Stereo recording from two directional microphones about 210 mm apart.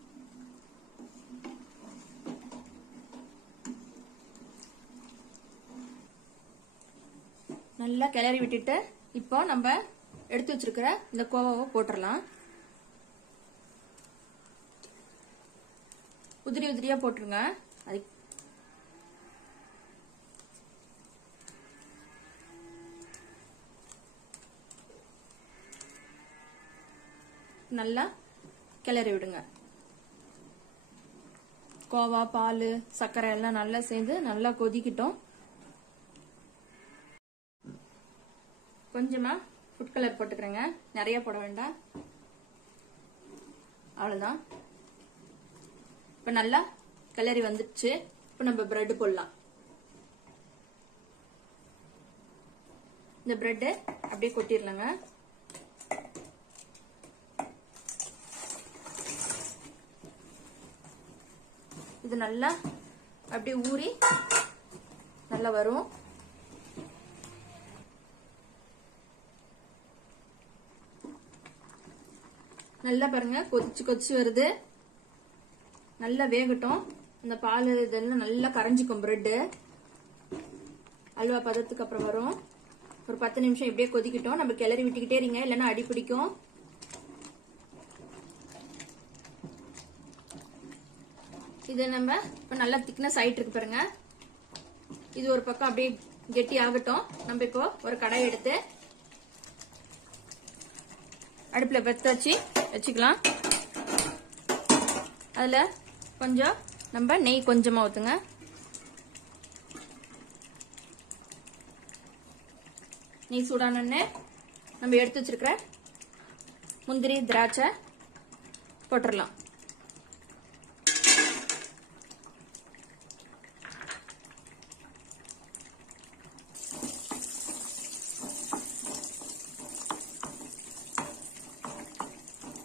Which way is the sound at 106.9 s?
50° right (ahead or behind).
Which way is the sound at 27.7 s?
40° right (ahead or behind).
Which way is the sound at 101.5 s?
45° right (ahead or behind).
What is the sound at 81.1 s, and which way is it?
A woman's voice, 30° right (ahead or behind).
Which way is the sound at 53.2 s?
40° right (ahead or behind).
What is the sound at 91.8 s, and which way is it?
A woman's voice, 40° right (ahead or behind).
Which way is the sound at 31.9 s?
35° right (ahead or behind).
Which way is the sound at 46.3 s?
45° right (ahead or behind).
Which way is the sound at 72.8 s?
35° right (ahead or behind).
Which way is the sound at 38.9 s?
45° right (ahead or behind).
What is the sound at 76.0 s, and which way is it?
A woman's voice, 45° right (ahead or behind).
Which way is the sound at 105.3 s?
45° right (ahead or behind).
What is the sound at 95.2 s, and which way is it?
A woman's voice, 40° right (ahead or behind).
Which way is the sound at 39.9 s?
45° right (ahead or behind).